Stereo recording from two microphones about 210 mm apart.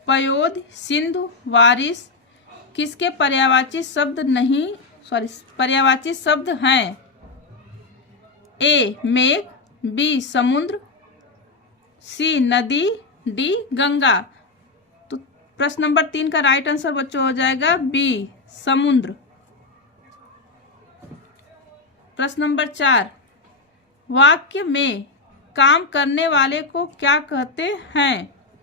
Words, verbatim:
पयोध, सिंधु, वारिस किसके पर्यायवाची शब्द नहीं सॉरी पर्यायवाची शब्द हैं? ए मेघ, बी समुद्र, सी नदी, डी गंगा। तो प्रश्न नंबर तीन का राइट आंसर बच्चों हो जाएगा बी समुद्र। प्रश्न नंबर चार, वाक्य में काम करने वाले को क्या कहते हैं?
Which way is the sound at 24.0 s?
60° left (ahead or behind).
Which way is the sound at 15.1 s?
60° left (ahead or behind).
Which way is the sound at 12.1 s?
60° left (ahead or behind).